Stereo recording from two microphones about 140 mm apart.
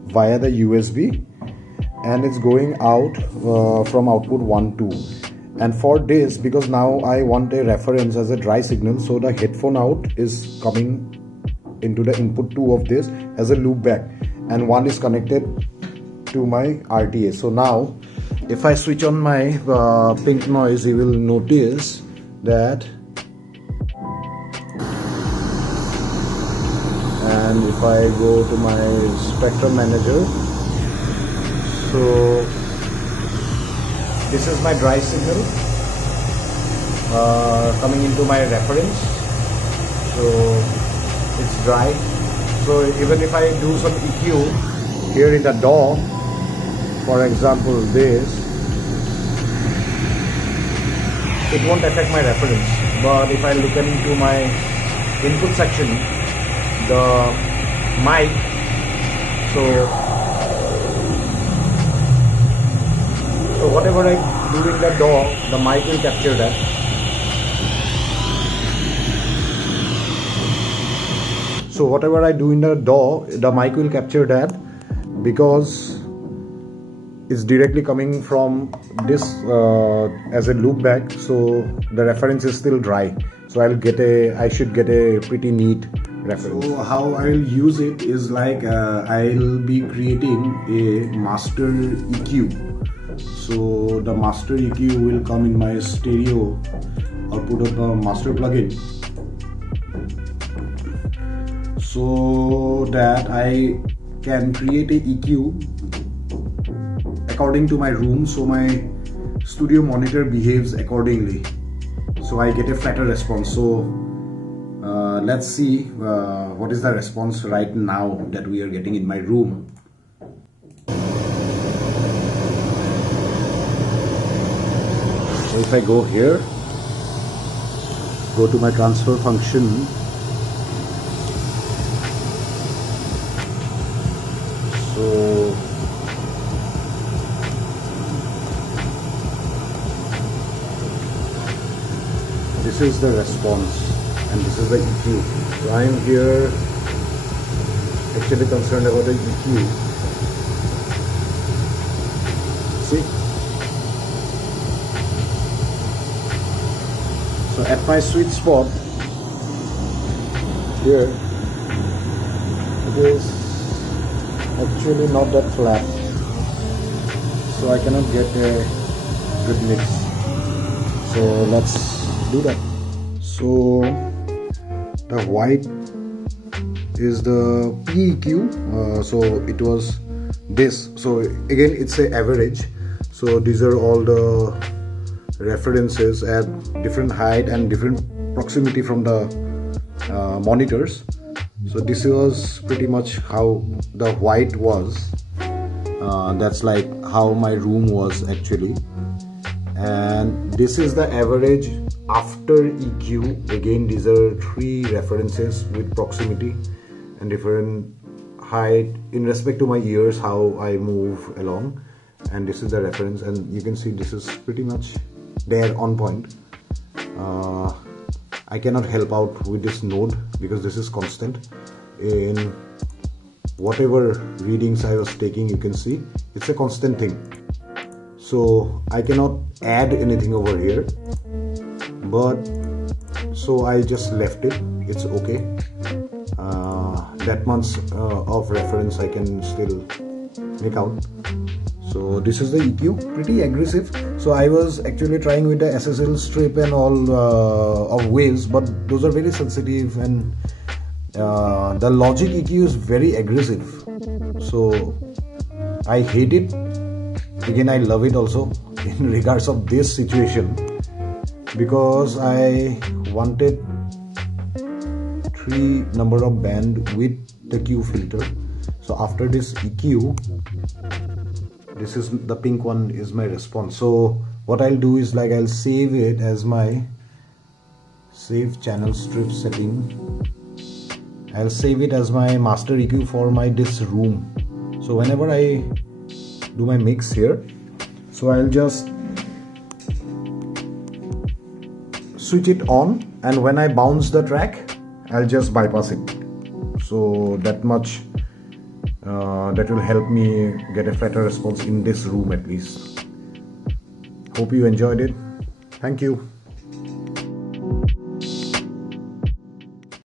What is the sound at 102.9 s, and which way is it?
Speech, 35° right (ahead or behind).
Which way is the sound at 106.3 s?
Centre (ahead or behind).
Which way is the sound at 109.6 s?
15° right (ahead or behind).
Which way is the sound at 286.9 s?
15° right (ahead or behind).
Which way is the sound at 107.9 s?
Centre (ahead or behind).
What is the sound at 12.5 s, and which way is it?
Speech, 10° right (ahead or behind).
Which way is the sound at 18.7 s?
15° right (ahead or behind).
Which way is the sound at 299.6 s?
15° right (ahead or behind).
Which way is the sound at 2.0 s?
15° right (ahead or behind).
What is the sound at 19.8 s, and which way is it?
Speech, 25° right (ahead or behind).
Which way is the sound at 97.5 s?
Centre (ahead or behind).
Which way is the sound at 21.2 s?
45° right (ahead or behind).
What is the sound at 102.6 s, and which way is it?
Music, 30° right (ahead or behind).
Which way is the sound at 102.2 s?
35° right (ahead or behind).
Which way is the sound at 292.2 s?
20° right (ahead or behind).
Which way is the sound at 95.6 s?
40° right (ahead or behind).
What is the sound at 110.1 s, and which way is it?
Music, 25° right (ahead or behind).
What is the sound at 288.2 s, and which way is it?
Speech, 15° left (ahead or behind).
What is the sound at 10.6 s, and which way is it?
Speech, centre (ahead or behind).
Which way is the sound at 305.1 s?
Centre (ahead or behind).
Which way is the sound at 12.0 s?
Centre (ahead or behind).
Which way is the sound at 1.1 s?
Centre (ahead or behind).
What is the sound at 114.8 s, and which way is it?
Music, 25° right (ahead or behind).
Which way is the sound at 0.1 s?
20° right (ahead or behind).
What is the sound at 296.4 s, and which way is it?
Music, 5° right (ahead or behind).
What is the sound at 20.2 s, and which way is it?
Speech, 35° right (ahead or behind).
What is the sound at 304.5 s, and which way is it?
A man's voice, 15° right (ahead or behind).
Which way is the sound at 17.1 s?
20° right (ahead or behind).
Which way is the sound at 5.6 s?
15° right (ahead or behind).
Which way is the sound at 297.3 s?
Centre (ahead or behind).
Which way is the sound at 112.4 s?
25° right (ahead or behind).